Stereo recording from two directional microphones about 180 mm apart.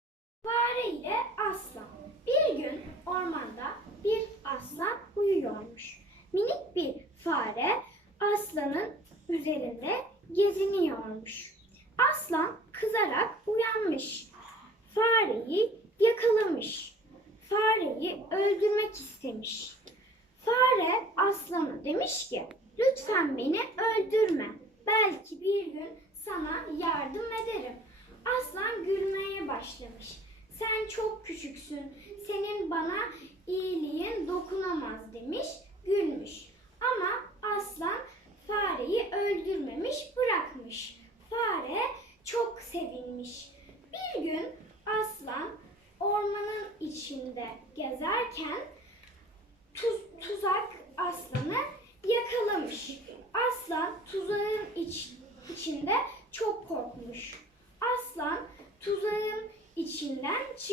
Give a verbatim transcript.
Fare ile aslan. Bir gün ormanda bir aslan uyuyormuş. Minik bir fare aslanın üzerinde geziniyormuş. Aslan kızarak uyanmış. Fareyi yakalamış. Fareyi öldürmek istemiş. Fare aslana demiş ki, lütfen beni öldürme. Belki bir gün sana yardım ederim. Aslan gülmeye başlamış. Sen çok küçüksün, senin bana iyiliğin dokunamaz demiş, gülmüş. Ama aslan fareyi öldürmemiş, bırakmış. Fare çok sevinmiş. Bir gün aslan ormanın içinde gezerken tuz, tuzak aslanı yakalamış. Aslan tuzağın iç, içinde çok korkmuş. Aslan tuzağın içinden çıkmış.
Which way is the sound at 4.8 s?
15° left (ahead or behind).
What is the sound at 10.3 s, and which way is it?
A child's voice, 10° left (ahead or behind).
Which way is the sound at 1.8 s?
15° left (ahead or behind).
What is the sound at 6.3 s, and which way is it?
A child's voice, 10° left (ahead or behind).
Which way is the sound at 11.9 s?
15° left (ahead or behind).